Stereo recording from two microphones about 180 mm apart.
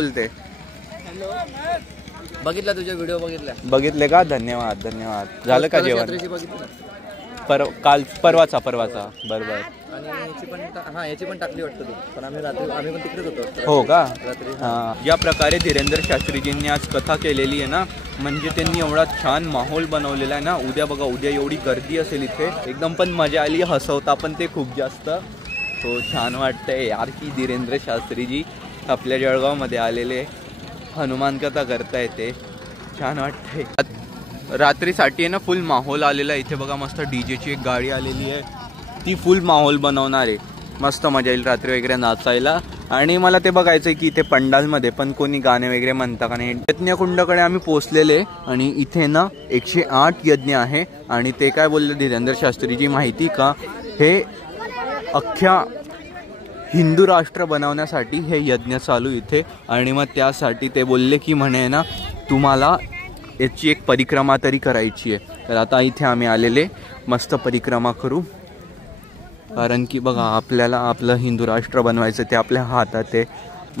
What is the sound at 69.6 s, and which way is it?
Speech, 30° left (ahead or behind).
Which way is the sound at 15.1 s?
60° left (ahead or behind).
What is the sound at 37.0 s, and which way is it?
Speech, 5° left (ahead or behind).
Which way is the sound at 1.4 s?
55° left (ahead or behind).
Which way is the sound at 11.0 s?
5° left (ahead or behind).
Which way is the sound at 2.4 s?
5° left (ahead or behind).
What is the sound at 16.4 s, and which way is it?
Speech, centre (ahead or behind).